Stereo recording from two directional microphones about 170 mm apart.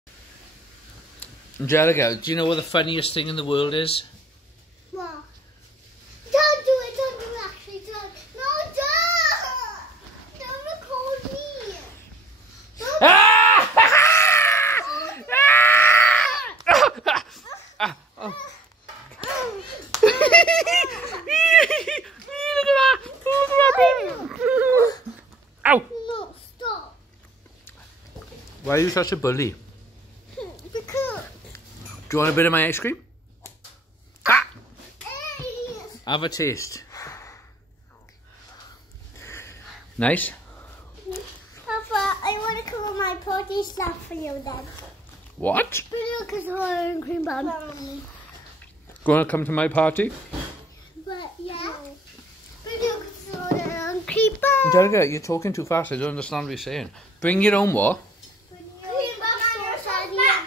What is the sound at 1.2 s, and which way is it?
Speech, 15° left (ahead or behind).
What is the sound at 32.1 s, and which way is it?
Speech, 15° left (ahead or behind).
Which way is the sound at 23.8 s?
Centre (ahead or behind).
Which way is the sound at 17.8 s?
Centre (ahead or behind).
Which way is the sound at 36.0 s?
25° left (ahead or behind).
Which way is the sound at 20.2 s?
5° left (ahead or behind).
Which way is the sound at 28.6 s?
20° left (ahead or behind).